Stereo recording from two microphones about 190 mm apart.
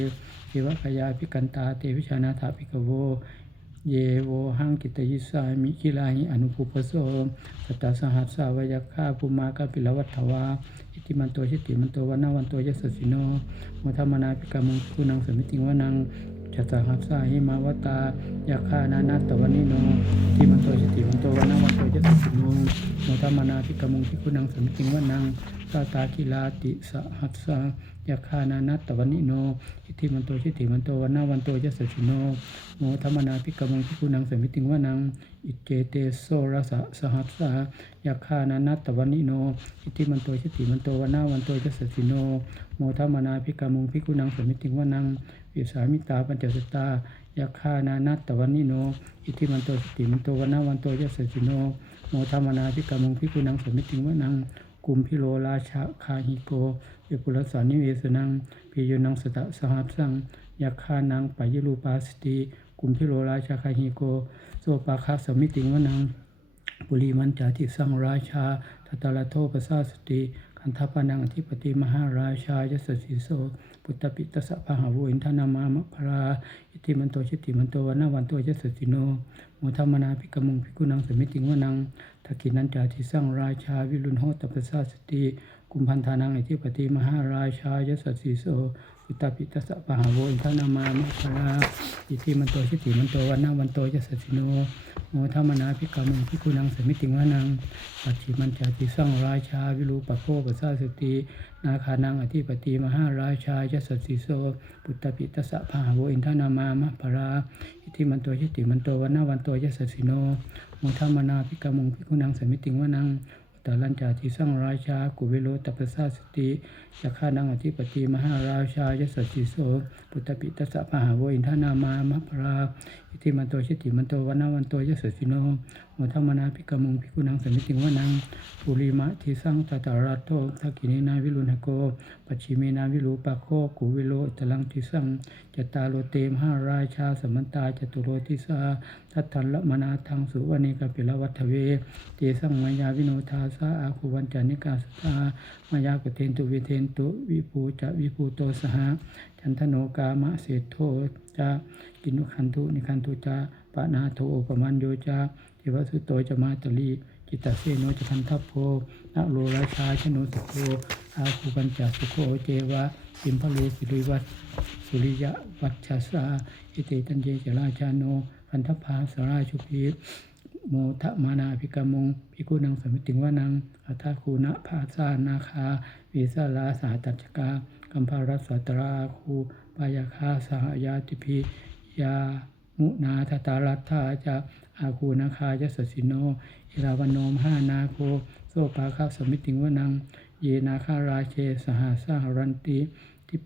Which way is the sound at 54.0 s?
55° right (ahead or behind).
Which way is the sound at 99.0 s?
60° right (ahead or behind).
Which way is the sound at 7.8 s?
60° right (ahead or behind).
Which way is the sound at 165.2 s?
60° right (ahead or behind).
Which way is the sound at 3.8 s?
65° right (ahead or behind).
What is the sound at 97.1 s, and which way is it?
Speech, 55° right (ahead or behind).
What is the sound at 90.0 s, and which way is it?
Speech, 45° right (ahead or behind).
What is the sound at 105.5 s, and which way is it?
Speech, 65° right (ahead or behind).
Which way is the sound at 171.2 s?
65° right (ahead or behind).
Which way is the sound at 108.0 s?
65° right (ahead or behind).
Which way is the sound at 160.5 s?
55° right (ahead or behind).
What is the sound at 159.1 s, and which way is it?
Speech, 45° right (ahead or behind).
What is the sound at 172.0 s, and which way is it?
Speech, 65° right (ahead or behind).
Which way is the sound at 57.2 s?
55° right (ahead or behind).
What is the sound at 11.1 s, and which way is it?
Speech, 65° right (ahead or behind).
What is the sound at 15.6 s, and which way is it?
Speech, 65° right (ahead or behind).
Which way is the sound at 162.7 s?
50° right (ahead or behind).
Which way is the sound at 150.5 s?
50° right (ahead or behind).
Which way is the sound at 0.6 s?
60° right (ahead or behind).